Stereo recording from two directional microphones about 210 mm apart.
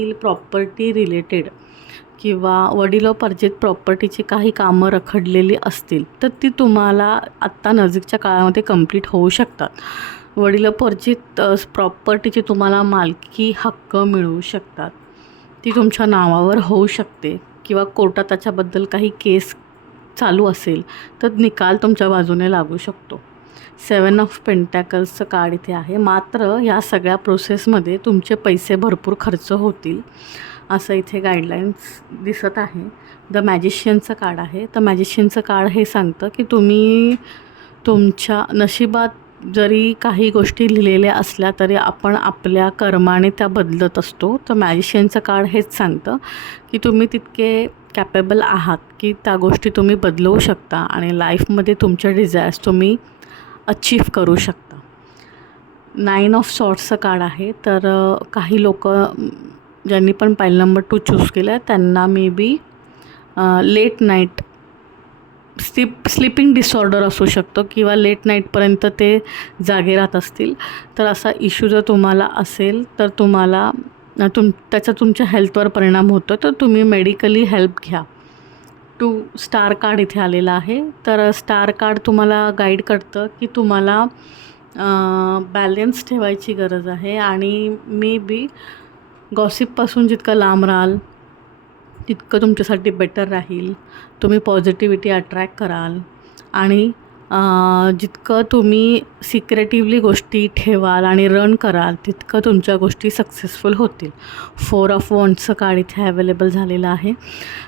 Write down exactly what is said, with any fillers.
Property related किंवा वडिलोपार्जित प्रॉपर्टीची काही कामं रखडलेली असतील तर ती तुम्हाला आत्ता नजीकच्या काळामध्ये कंप्लीट होऊ शकतात. वडिलोपार्जित प्रॉपर्टीची तुम्हाला मालकी हक्क मिळू शकतात, ती तुमच्या नावावर होऊ शकते किंवा कोर्टात त्याच्याबद्दल काही केस चालू असेल तर निकाल तुमच्या बाजूने लागू शकतो. सेवन ऑफ पेंटॅकल्सचं कार्ड इथे आहे. मात्र या सगळ्या प्रोसेसमध्ये तुमचे पैसे भरपूर खर्च होतील असं इथे गाईडलाईन्स दिसत आहे. द मॅजिशियनचं कार्ड आहे. तर मॅजिशियनचं कार्ड हे सांगतं की तुम्ही तुमच्या नशिबात जरी काही गोष्टी लिहिलेल्या असल्या तरी आपण आपल्या कर्माने त्या बदलत असतो. तर मॅजिशियनचं कार्ड हेच सांगतं की तुम्ही तितके कॅपेबल आहात की त्या गोष्टी तुम्ही बदलवू शकता आणि लाईफमध्ये तुमच्या डिझायर्स तुम्ही अचीव करू शकता. नाईन ऑफ सॉर्ट्सचं कार्ड आहे. तर काही लोक ज्यांनी पण पाईल नंबर टू चूज केला आहे त्यांना may be late night sleep sleeping disorder असू शकतो किंवा लेट नाईटपर्यंत ते जागे राहत असतील. तर असा इश्यू जर तुम्हाला असेल तर तुम्हाला तुम त्याचा तुमच्या हेल्थवर परिणाम होतो तर तुम्ही मेडिकली हेल्प घ्या. टू स्टार कार्ड इथे आलेला आहे. तर स्टार कार्ड तुम्हाला गाईड करतं की तुम्हाला बॅलन्स ठेवायची गरज आहे आणि मे बी गॉसिपपासून जितकं लांब राहाल तितकं तुमच्यासाठी बेटर राहील. तुम्ही पॉझिटिव्हिटी अट्रॅक्ट कराल आणि जितकं तुम्ही सिक्रेटिव्हली गोष्टी ठेवाल आणि रन कराल तितकं तुमच्या गोष्टी सक्सेसफुल होतील. फोर ऑफ वॉन्ड्सचं कार्ड इथे अवेलेबल झालेलं आहे.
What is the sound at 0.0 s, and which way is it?
Speech, 35° right (ahead or behind).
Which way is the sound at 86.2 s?
60° right (ahead or behind).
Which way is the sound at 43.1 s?
55° right (ahead or behind).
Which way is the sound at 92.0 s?
55° right (ahead or behind).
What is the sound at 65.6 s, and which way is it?
Speech, 55° right (ahead or behind).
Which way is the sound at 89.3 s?
45° right (ahead or behind).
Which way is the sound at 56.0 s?
55° right (ahead or behind).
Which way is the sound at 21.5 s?
55° right (ahead or behind).